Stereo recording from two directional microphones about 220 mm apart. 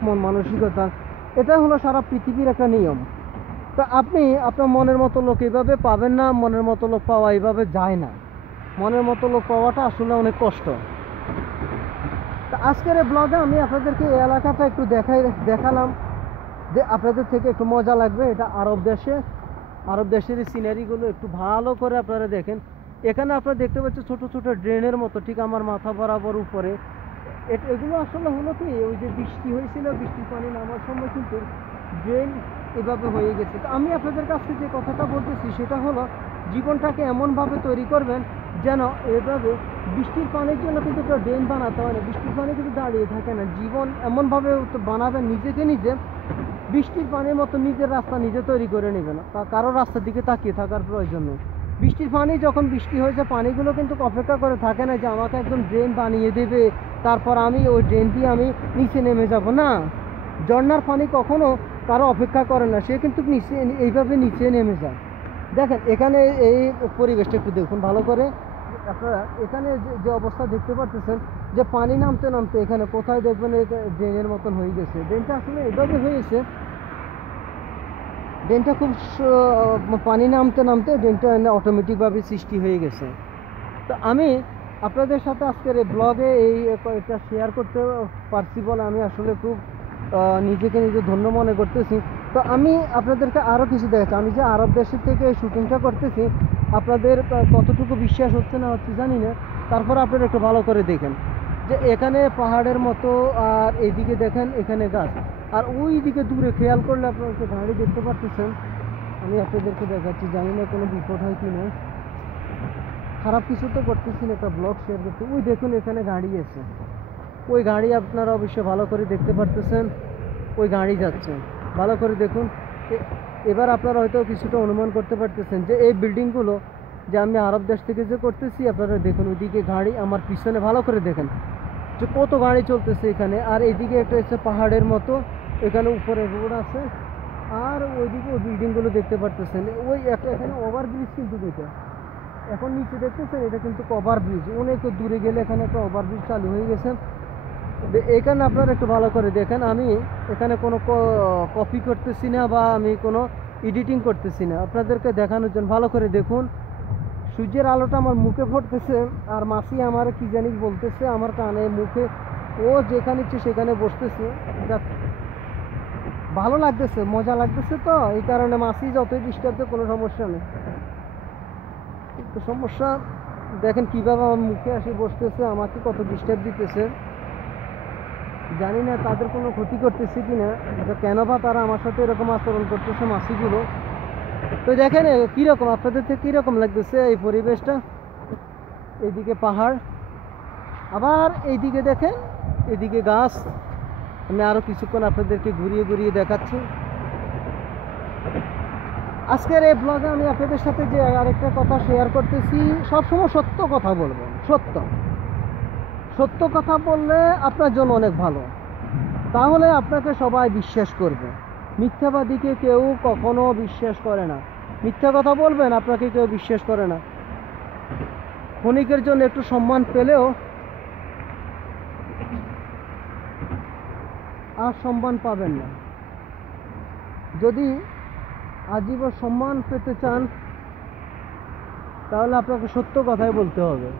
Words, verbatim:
মন মানসিকতা, এটা হলো সারা পৃথিবীর একটা নিয়ম। তা আপনি আপনার মনের মতো লোক এইভাবে পাবেন না, মনের মতো লোক পাওয়া এইভাবে যায় না। মনের মতো লোক পাওয়াটা আসলে অনেক কষ্ট। তা আজকের এই ব্লগে আমি আপনাদেরকে এই এলাকাটা একটু দেখাই দেখালাম যে আপনাদের থেকে একটু মজা লাগবে। এটা আরব দেশে, আরব দেশের এই সিনারিগুলো একটু ভালো করে আপনারা দেখেন। এখানে আপনারা দেখতে পাচ্ছেন ছোট ছোট ড্রেনের মতো ঠিক আমার মাথা বরাবর উপরে। এগুলো আসলে হলো কি, ওই যে বৃষ্টি হয়েছিল, বৃষ্টির পানি নামার সময় কিন্তু ড্রেন এভাবে হয়ে গেছে। তো আমি আপনাদের কাছে যে কথাটা বলতেছি সেটা হলো জীবনটাকে এমনভাবে তৈরি করবেন যেন এভাবে বৃষ্টির পানির জন্য কিন্তু একটা ড্রেন বানাতে হয় না, বৃষ্টির পানি কিন্তু দাঁড়িয়ে থাকে না। জীবন এমনভাবে বানাবেন নিজেকে নিজে বৃষ্টির পানির মতো নিজের রাস্তা নিজে তৈরি করে নেবেন, কারো রাস্তার দিকে তাকিয়ে থাকার প্রয়োজন নেই। বৃষ্টির পানি যখন বৃষ্টি হয়েছে, পানিগুলো কিন্তু অপেক্ষা করে থাকে না যে আমাকে একদম ড্রেন বানিয়ে দেবে তারপর আমি ওই ড্রেন দিয়ে আমি নিচে নেমে যাব না। ঝর্ণার পানি কখনো কারো অপেক্ষা করে না, সে কিন্তু নিচে এইভাবে নিচে নেমে যায়। দেখেন এখানে এই পরিবেশটা একটু দেখুন ভালো করে। আপনারা এখানে যে অবস্থা দেখতে পাচ্ছেন যে পানি নামতে নামতে এখানে কোথায় দেখবেন এটা ড্রেনের মতন হয়ে গেছে। ড্রেনটা আসলে এভাবে হয়েছে, ড্রেনটা খুব পানি নামতে নামতে ড্রেনটা অটোমেটিকভাবে সৃষ্টি হয়ে গেছে। তো আমি আপনাদের সাথে আজকের এই ব্লগে এই এটা শেয়ার করতে পারছি বলে আমি আসলে খুব নিজেকে নিজে ধন্য মনে করতেছি। তো আমি আপনাদেরকে আরও কিছু দেখাচ্ছি। আমি যে আরব দেশের থেকে শুটিংটা করতেছি, আপনাদের কতটুকু বিশ্বাস হচ্ছে না হচ্ছে জানি না, তারপর আপনারা একটু ভালো করে দেখেন যে এখানে পাহাড়ের মতো, আর এইদিকে দেখেন এখানে গাছ, আর ওই দিকে দূরে খেয়াল করলে আপনারা একটা গাড়ি দেখতে পাচ্ছেন। আমি আপনাদেরকে দেখাচ্ছি, জানি না কোনো বিপদ হয় কি না, খারাপ কিছু তো করতেছি না, একটা ব্লগ শেয়ার করতে। ওই দেখুন এখানে গাড়ি আছে, ওই গাড়ি আপনারা অবশ্যই ভালো করে দেখতে পারতেছেন, ওই গাড়ি যাচ্ছে ভালো করে দেখুন। এবার আপনারা হয়তো কিছুটা অনুমান করতে পারতেছেন যে এই বিল্ডিংগুলো যে আমি আরব দেশ থেকে যে করতেছি, আপনারা দেখুন ওইদিকে গাড়ি, আমার পিছনে ভালো করে দেখেন যে কত গাড়ি চলতেছে এখানে। আর এইদিকে একটা হচ্ছে পাহাড়ের মতো, এখানে উপরে রোড আছে, আর ওইদিকে ওই বিল্ডিংগুলো দেখতে পারতেছেন। ওই একটা এখানে ওভার ব্রিজ কিন্তু এটা এখন নিচে দেখতেছেন, এটা কিন্তু ওভার ব্রিজ। অনেক দূরে গেলে এখানে একটা ওভার ব্রিজ চালু হয়ে গেছে। এখানে আপনারা একটু ভালো করে দেখেন, আমি এখানে কোনো কপি করতেছি না বা আমি কোনো এডিটিং করতেছি না, আপনাদেরকে দেখানোর জন্য। ভালো করে দেখুন, সূর্যের আলোটা আমার মুখে পড়তেছে, আর মাসি আমার কি জানি বলতেছে আমার কানে মুখে, ও যেখানে ইচ্ছে সেখানে বসতেছে। ভালো লাগতেছে, মজা লাগতেছে, তো এই কারণে মাসি যতই ডিস্টার্ব দেয় কোনো সমস্যা নেই। তো সমস্যা দেখেন কীভাবে আমার মুখে আসে বসতেছে, আমাকে কত ডিস্টার্ব দিতেছে। জানি না তাদের কোনো ক্ষতি করতেছে কি না, কেন বা তারা আমার সাথে এরকম আচরণ করতেছে মাসিগুলো। তো দেখেন কীরকম আপনাদের থেকে কীরকম লাগতেছে এই পরিবেশটা। এইদিকে পাহাড়, আবার এইদিকে দেখেন এদিকে গাছ। আমি আরও কিছুক্ষণ আপনাদেরকে ঘুরিয়ে ঘুরিয়ে দেখাচ্ছি। আজকের এই ব্লগে আমি আপনাদের সাথে যে আরেকটা কথা শেয়ার করতেছি, সবসময় সত্য কথা বলবো। সত্য সত্য কথা বললে আপনার জন্য অনেক ভালো, তাহলে আপনাকে সবাই বিশ্বাস করবে। মিথ্যাবাদীকে কেউ কখনো বিশ্বাস করে না। মিথ্যা কথা বলবেন, আপনাকে কেউ বিশ্বাস করে না। ক্ষণিকের জন্য একটু সম্মান পেলেও আর সম্মান পাবেন না। যদি আজীবন সম্মান পেতে চান তাহলে আপনাকে সত্য কথাই বলতে হবে।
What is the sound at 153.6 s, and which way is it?
Speech, 25° right (ahead or behind).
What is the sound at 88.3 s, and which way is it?
Speech, 10° right (ahead or behind).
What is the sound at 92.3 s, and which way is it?
Speech, 15° right (ahead or behind).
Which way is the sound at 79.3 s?
35° right (ahead or behind).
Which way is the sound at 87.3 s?
35° right (ahead or behind).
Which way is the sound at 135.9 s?
35° left (ahead or behind).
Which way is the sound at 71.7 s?
20° right (ahead or behind).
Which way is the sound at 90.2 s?
10° right (ahead or behind).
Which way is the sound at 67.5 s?
20° right (ahead or behind).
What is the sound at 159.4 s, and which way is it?
Speech, 10° left (ahead or behind).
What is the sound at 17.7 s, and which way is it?
Speech, 20° right (ahead or behind).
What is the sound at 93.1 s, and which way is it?
Speech, 25° right (ahead or behind).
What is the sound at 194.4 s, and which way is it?
Speech, 5° right (ahead or behind).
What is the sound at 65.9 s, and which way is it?
Speech, 30° right (ahead or behind).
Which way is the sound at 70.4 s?
25° right (ahead or behind).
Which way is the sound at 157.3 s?
10° left (ahead or behind).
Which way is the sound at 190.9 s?
5° left (ahead or behind).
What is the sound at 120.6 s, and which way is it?
Speech, 10° left (ahead or behind).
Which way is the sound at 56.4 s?
5° left (ahead or behind).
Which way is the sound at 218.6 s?
5° right (ahead or behind).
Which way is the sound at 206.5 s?
5° right (ahead or behind).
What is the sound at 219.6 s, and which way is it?
Speech, 5° left (ahead or behind).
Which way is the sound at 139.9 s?
10° left (ahead or behind).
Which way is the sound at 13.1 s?
30° right (ahead or behind).